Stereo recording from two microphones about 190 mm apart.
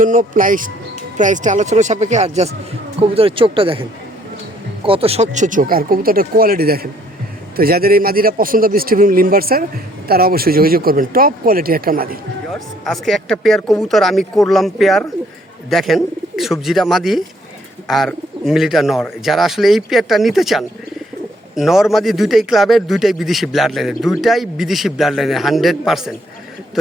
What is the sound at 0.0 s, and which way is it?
A man's voice, 45° right (ahead or behind).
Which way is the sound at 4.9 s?
30° right (ahead or behind).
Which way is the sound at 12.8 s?
Centre (ahead or behind).